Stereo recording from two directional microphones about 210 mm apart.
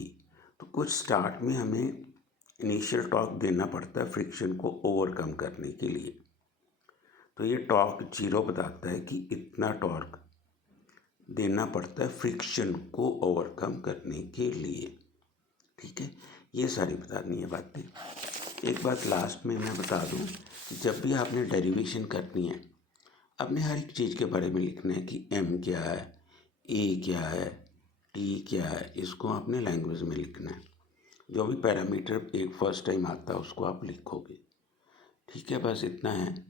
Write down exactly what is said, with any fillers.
तो कुछ स्टार्ट में हमें इनिशियल टॉर्क देना पड़ता है फ्रिक्शन को ओवरकम करने के लिए। तो ये टॉर्क जीरो बताता है कि इतना टॉर्क देना पड़ता है फ्रिक्शन को ओवरकम करने के लिए। ठीक है, ये सारी बतानी है बातें। एक बात लास्ट में मैं बता दूं कि जब भी आपने डेरिवेशन करनी है, आपने हर एक चीज़ के बारे में लिखना है कि एम क्या है, ए क्या है, टी क्या है, इसको आपने लैंग्वेज में लिखना है। जो भी पैरामीटर एक फर्स्ट टाइम आता है उसको आप लिखोगे। ठीक है, बस इतना है।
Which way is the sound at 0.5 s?
15° left (ahead or behind).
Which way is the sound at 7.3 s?
15° left (ahead or behind).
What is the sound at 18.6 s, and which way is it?
Speech, 15° left (ahead or behind).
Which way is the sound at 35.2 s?
25° left (ahead or behind).